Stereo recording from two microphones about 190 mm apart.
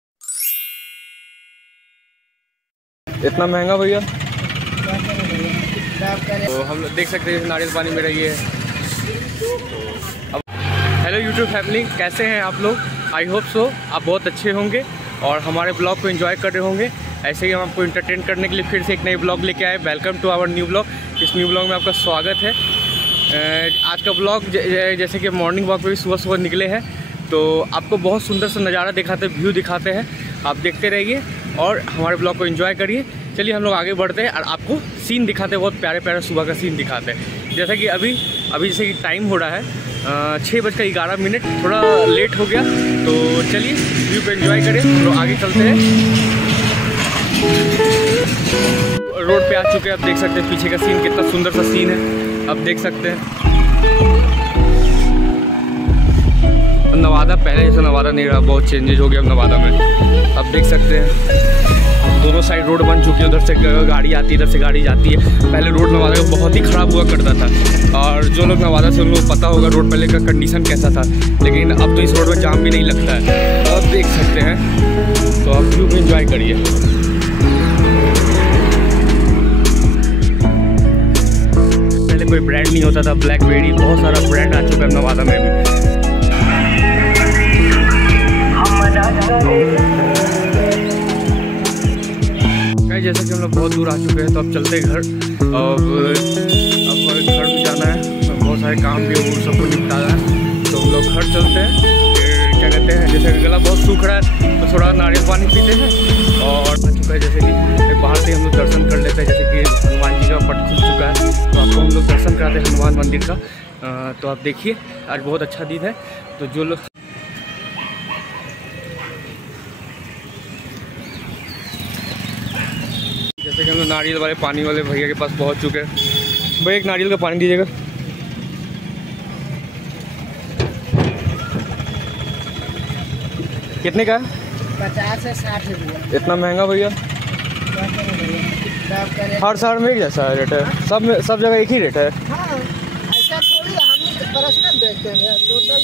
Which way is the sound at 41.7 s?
Centre (ahead or behind).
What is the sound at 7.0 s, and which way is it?
Speech, 5° right (ahead or behind).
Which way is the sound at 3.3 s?
15° left (ahead or behind).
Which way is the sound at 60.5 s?
15° left (ahead or behind).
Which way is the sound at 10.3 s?
Centre (ahead or behind).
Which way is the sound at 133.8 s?
5° left (ahead or behind).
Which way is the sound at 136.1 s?
15° left (ahead or behind).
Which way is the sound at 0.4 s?
Centre (ahead or behind).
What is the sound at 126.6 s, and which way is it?
Speech, centre (ahead or behind).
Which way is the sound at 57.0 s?
5° left (ahead or behind).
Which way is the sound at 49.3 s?
5° left (ahead or behind).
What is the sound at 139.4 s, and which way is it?
Speech, 15° left (ahead or behind).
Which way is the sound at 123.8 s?
5° right (ahead or behind).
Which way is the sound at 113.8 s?
Centre (ahead or behind).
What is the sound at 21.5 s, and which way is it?
Speech, centre (ahead or behind).